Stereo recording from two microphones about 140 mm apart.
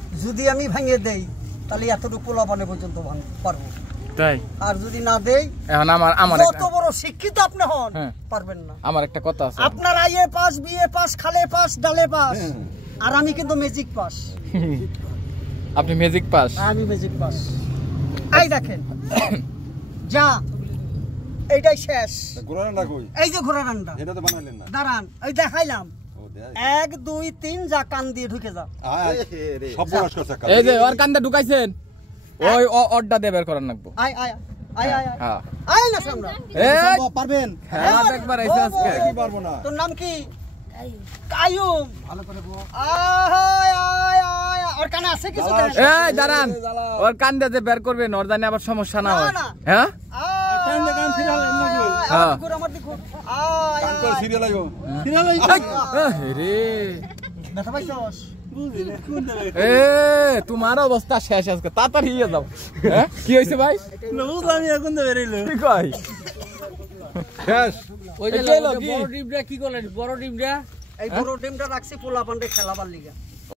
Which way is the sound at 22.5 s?
70° right (ahead or behind).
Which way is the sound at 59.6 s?
15° right (ahead or behind).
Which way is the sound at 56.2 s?
30° right (ahead or behind).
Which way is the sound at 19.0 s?
35° right (ahead or behind).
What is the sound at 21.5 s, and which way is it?
A man's voice, 15° right (ahead or behind).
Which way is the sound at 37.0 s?
35° right (ahead or behind).